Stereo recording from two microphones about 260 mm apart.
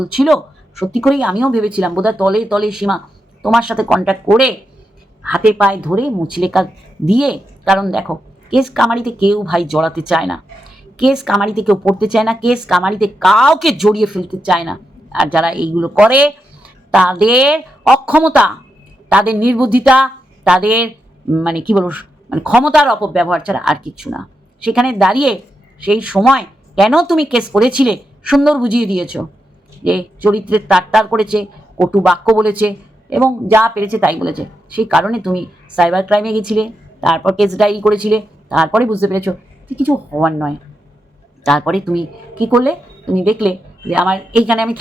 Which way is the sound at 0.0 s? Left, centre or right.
Centre.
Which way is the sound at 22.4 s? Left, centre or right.
Centre.